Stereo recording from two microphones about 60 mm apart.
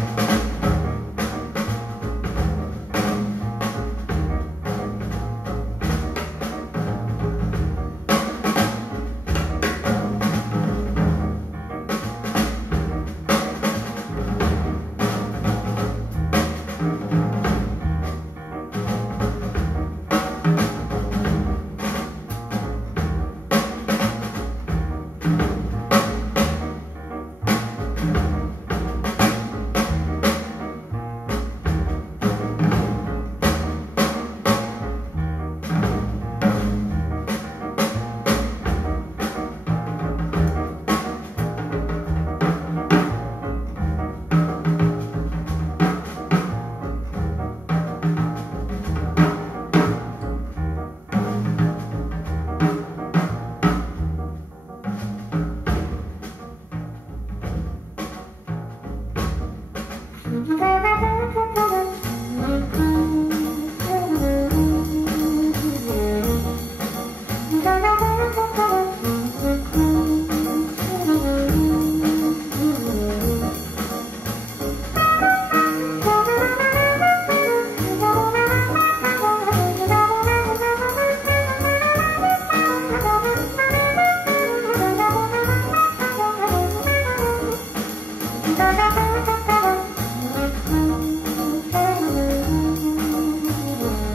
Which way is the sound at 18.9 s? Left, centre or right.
Left.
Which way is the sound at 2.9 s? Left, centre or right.
Left.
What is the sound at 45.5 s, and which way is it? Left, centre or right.
Drum, left.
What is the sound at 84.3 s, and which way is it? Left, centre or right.
Music, left.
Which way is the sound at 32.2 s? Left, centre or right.
Left.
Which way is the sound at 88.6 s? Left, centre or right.
Left.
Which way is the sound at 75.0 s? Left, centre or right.
Left.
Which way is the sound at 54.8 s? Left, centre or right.
Left.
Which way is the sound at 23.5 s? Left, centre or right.
Left.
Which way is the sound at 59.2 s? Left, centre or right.
Left.